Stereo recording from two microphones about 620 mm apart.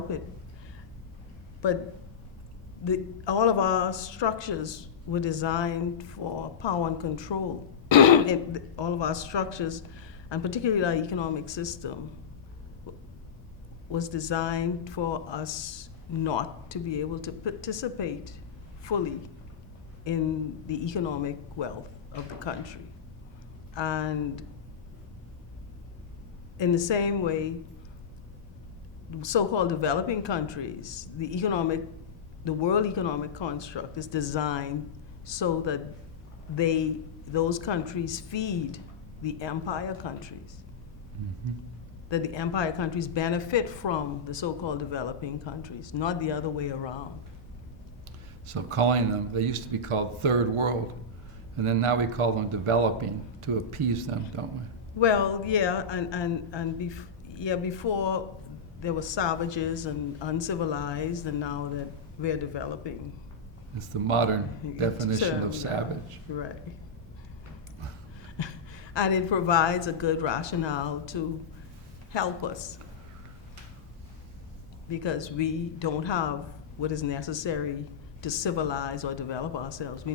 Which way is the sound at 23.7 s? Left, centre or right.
Left.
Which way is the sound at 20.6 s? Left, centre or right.
Left.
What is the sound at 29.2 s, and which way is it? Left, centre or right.
Speech, left.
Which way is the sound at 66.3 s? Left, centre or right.
Left.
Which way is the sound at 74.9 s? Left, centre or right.
Left.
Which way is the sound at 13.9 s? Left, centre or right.
Left.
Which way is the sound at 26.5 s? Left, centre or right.
Left.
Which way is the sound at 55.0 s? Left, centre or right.
Left.